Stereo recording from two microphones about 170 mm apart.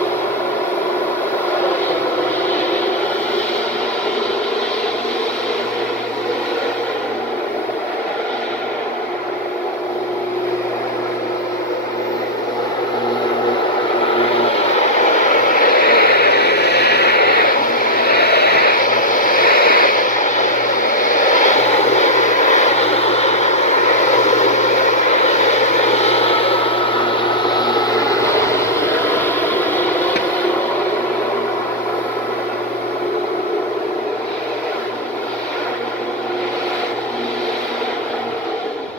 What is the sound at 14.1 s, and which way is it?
Vehicle, 35° left (ahead or behind).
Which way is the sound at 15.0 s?
50° left (ahead or behind).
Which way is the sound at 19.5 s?
60° left (ahead or behind).